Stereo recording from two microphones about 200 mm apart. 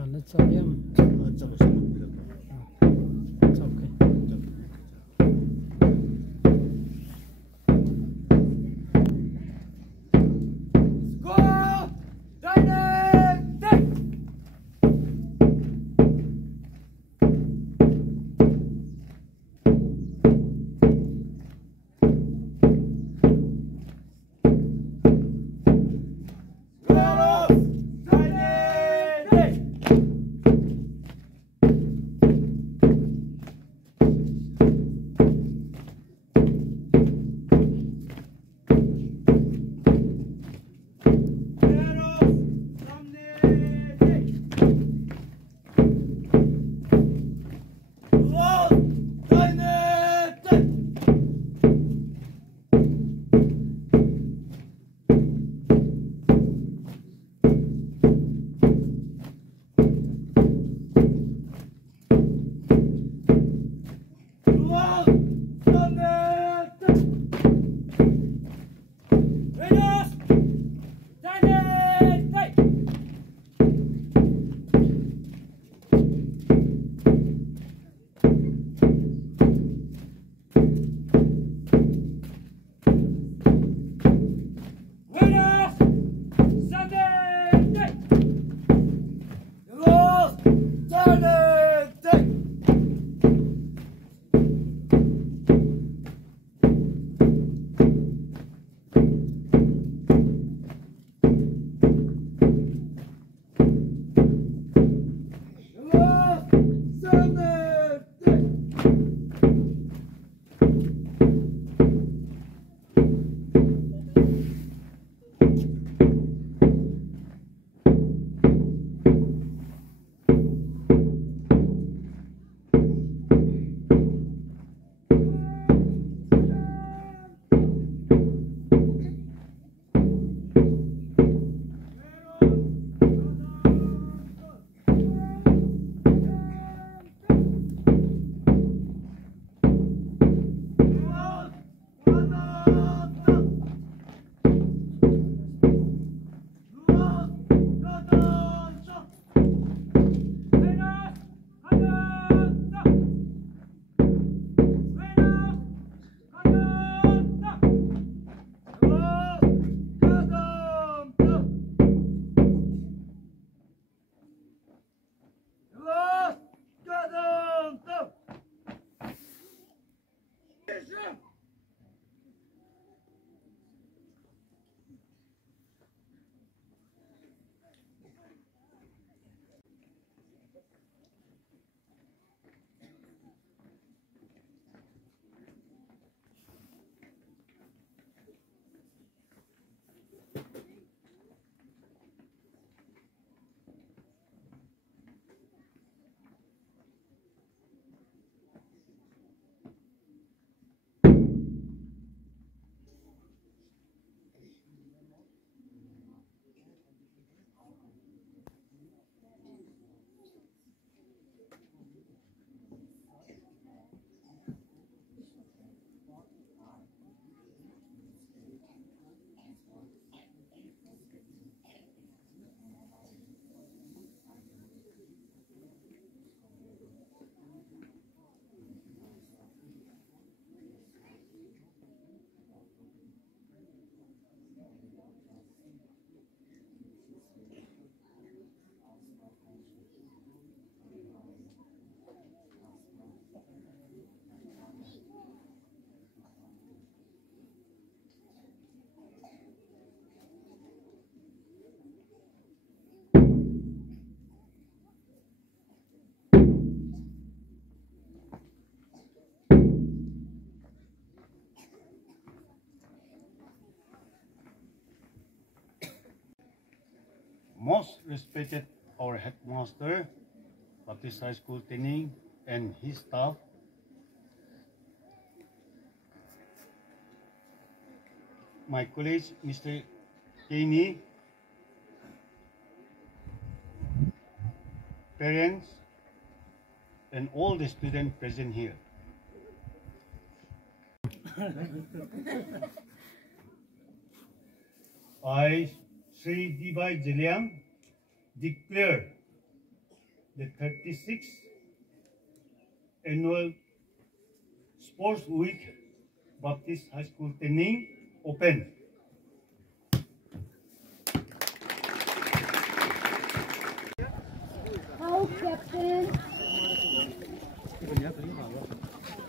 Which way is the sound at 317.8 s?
60° left (ahead or behind).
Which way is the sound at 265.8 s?
55° right (ahead or behind).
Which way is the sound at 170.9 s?
40° right (ahead or behind).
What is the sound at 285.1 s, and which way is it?
Speech, 40° left (ahead or behind).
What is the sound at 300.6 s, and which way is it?
Speech, 10° right (ahead or behind).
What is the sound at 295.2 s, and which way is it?
Speech, 10° right (ahead or behind).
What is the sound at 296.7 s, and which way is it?
Speech, 10° right (ahead or behind).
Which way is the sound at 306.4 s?
5° right (ahead or behind).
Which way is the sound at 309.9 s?
5° left (ahead or behind).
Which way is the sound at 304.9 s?
10° right (ahead or behind).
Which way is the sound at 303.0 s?
5° right (ahead or behind).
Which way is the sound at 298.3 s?
10° right (ahead or behind).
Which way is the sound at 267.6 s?
30° left (ahead or behind).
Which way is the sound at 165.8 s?
Centre (ahead or behind).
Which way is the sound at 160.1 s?
5° right (ahead or behind).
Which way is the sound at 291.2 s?
65° right (ahead or behind).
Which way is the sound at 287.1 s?
35° left (ahead or behind).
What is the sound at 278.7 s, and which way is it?
Speech, 35° left (ahead or behind).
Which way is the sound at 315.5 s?
10° right (ahead or behind).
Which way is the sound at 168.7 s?
10° left (ahead or behind).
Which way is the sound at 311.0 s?
50° right (ahead or behind).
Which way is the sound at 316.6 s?
70° left (ahead or behind).